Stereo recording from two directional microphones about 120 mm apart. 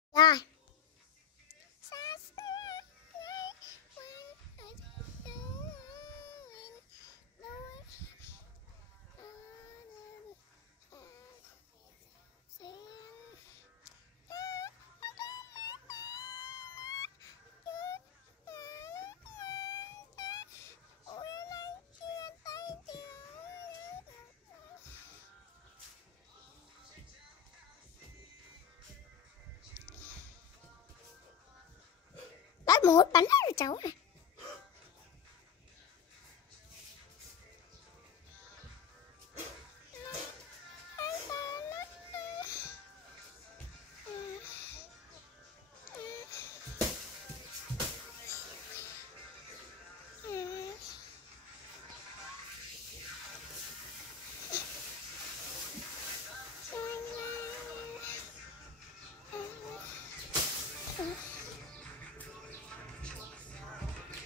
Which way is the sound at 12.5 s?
35° left (ahead or behind).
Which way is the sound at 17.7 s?
25° left (ahead or behind).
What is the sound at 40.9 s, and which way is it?
Whimper, 30° left (ahead or behind).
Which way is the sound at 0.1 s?
35° left (ahead or behind).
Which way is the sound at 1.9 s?
30° left (ahead or behind).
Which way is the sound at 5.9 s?
25° left (ahead or behind).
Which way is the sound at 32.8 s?
30° left (ahead or behind).